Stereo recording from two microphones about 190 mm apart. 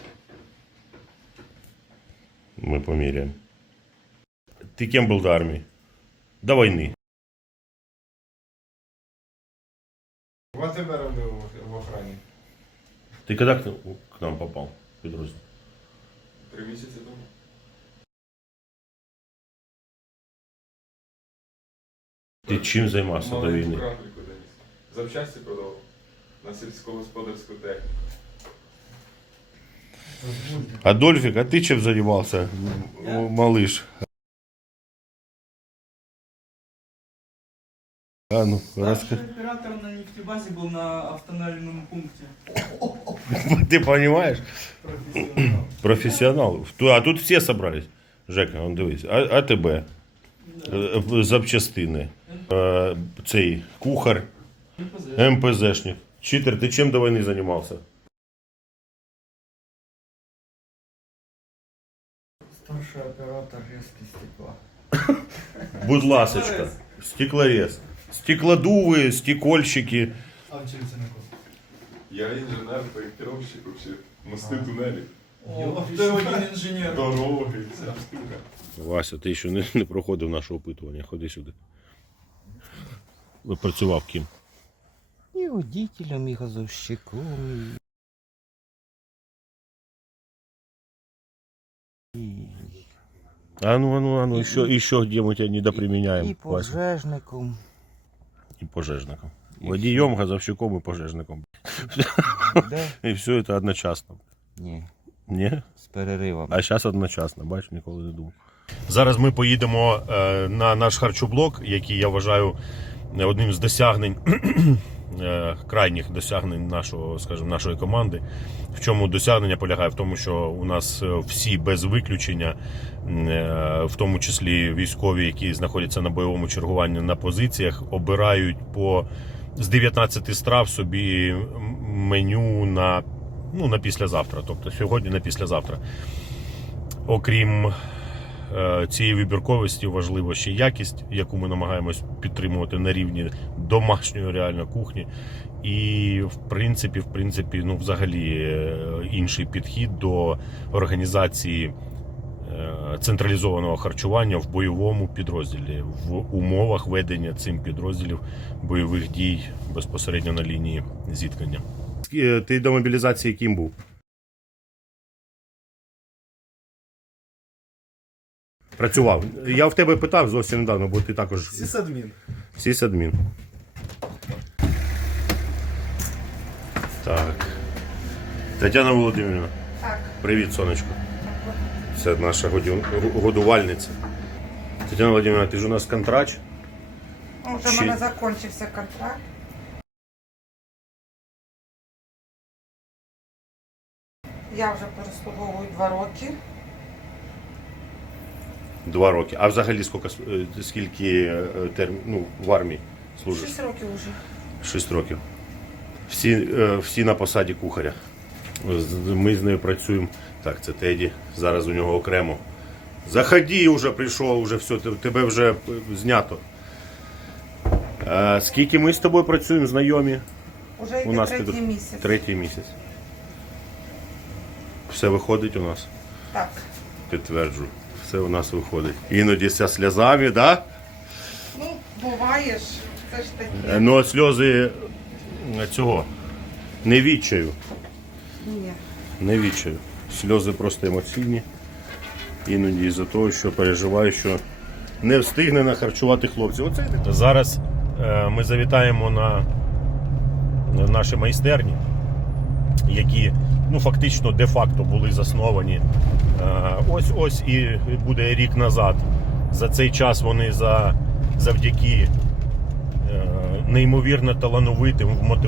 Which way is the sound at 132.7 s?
5° right (ahead or behind).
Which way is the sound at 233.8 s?
5° right (ahead or behind).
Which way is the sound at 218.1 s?
5° right (ahead or behind).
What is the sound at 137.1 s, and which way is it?
Speech, centre (ahead or behind).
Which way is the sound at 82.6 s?
Centre (ahead or behind).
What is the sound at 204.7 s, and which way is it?
Speech, centre (ahead or behind).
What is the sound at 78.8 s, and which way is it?
Speech, centre (ahead or behind).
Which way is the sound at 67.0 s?
10° left (ahead or behind).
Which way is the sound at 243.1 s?
15° right (ahead or behind).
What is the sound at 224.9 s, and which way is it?
Speech, centre (ahead or behind).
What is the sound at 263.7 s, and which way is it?
Speech, 10° right (ahead or behind).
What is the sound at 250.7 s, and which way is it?
Speech, 15° right (ahead or behind).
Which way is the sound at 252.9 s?
10° right (ahead or behind).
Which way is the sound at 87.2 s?
5° right (ahead or behind).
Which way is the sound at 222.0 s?
15° right (ahead or behind).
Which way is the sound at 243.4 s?
20° right (ahead or behind).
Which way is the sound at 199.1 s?
Centre (ahead or behind).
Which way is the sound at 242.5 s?
5° right (ahead or behind).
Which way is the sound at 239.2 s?
Centre (ahead or behind).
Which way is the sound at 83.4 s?
40° right (ahead or behind).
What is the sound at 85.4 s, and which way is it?
Speech, 20° right (ahead or behind).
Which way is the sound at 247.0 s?
Centre (ahead or behind).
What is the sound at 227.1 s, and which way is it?
Speech, 5° right (ahead or behind).